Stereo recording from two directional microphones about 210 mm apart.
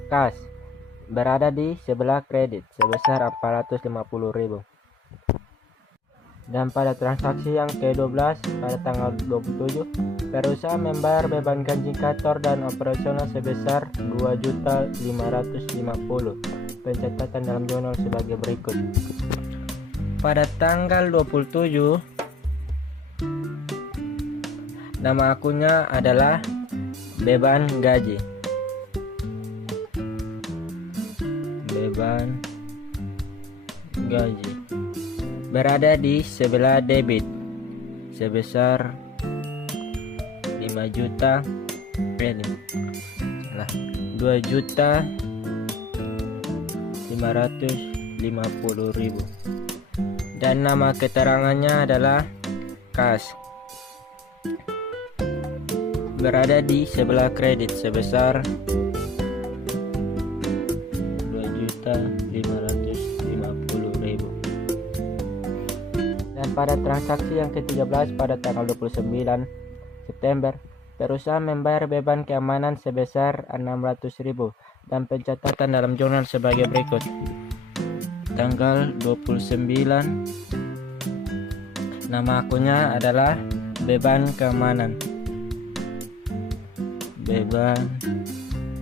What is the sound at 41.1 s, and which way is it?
Speech, 45° left (ahead or behind).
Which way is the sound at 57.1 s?
35° left (ahead or behind).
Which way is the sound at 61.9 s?
40° left (ahead or behind).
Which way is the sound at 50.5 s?
40° left (ahead or behind).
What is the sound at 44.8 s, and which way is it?
Speech, 40° left (ahead or behind).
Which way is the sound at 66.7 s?
15° left (ahead or behind).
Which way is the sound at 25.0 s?
40° left (ahead or behind).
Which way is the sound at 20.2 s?
40° left (ahead or behind).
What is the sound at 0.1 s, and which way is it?
Speech, 5° left (ahead or behind).